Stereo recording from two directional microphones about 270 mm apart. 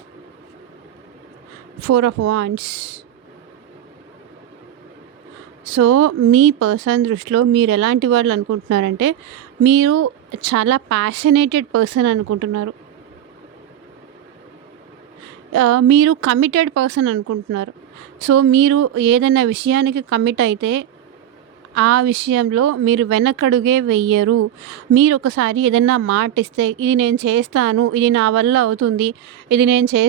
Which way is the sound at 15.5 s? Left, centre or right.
Right.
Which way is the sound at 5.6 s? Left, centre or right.
Right.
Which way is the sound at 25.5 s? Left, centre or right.
Right.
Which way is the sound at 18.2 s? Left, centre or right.
Right.